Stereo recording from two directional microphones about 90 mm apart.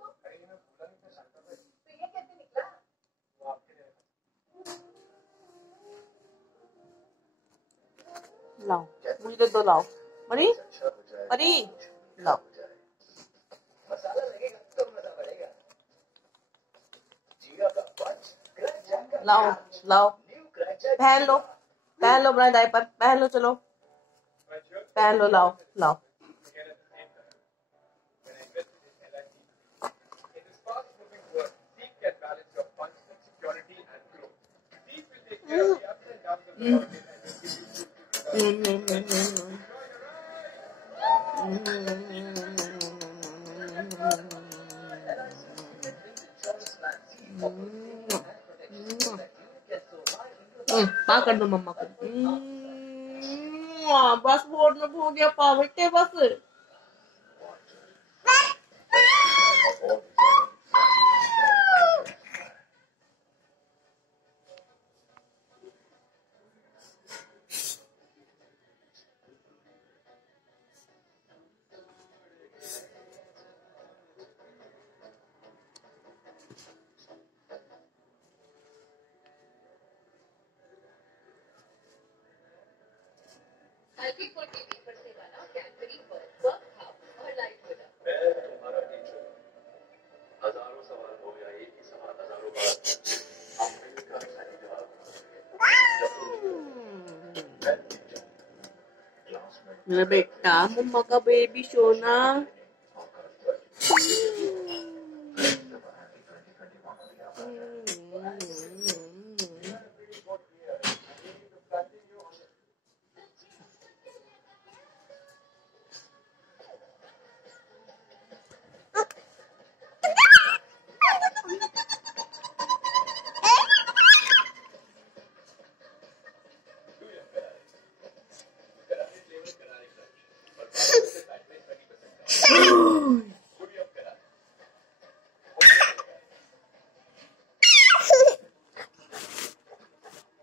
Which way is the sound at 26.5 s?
35° left (ahead or behind).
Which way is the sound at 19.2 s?
35° left (ahead or behind).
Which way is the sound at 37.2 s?
35° left (ahead or behind).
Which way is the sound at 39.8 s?
30° left (ahead or behind).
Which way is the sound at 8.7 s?
30° right (ahead or behind).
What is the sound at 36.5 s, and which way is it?
A man's voice, 30° left (ahead or behind).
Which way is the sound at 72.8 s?
35° left (ahead or behind).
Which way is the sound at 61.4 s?
40° left (ahead or behind).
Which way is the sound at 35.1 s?
30° left (ahead or behind).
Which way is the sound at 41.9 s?
45° left (ahead or behind).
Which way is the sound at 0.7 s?
30° right (ahead or behind).